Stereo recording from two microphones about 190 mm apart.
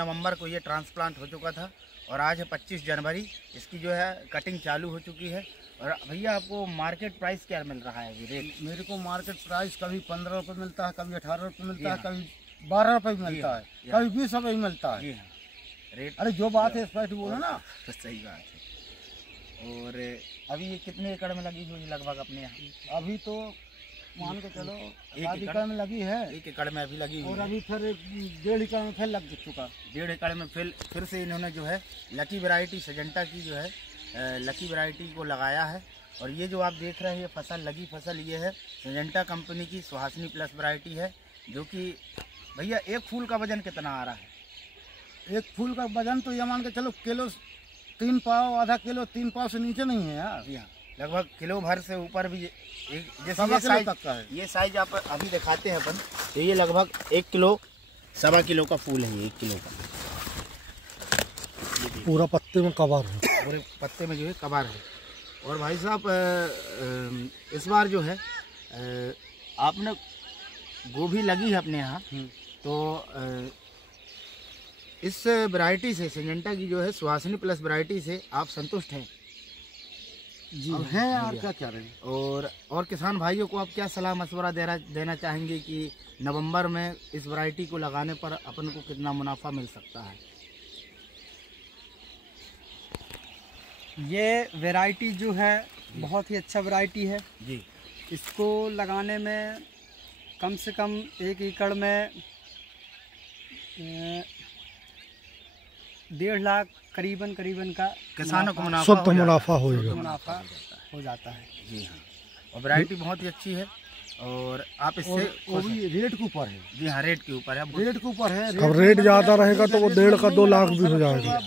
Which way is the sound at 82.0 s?
10° right (ahead or behind).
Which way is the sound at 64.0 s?
10° right (ahead or behind).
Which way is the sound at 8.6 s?
5° left (ahead or behind).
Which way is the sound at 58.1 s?
50° right (ahead or behind).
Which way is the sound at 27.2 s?
45° left (ahead or behind).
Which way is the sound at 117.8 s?
15° left (ahead or behind).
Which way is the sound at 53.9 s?
15° left (ahead or behind).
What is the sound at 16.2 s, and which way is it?
Speech, 15° left (ahead or behind).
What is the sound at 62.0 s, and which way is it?
Speech, 25° right (ahead or behind).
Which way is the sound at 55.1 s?
20° right (ahead or behind).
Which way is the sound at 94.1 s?
5° right (ahead or behind).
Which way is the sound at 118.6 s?
5° left (ahead or behind).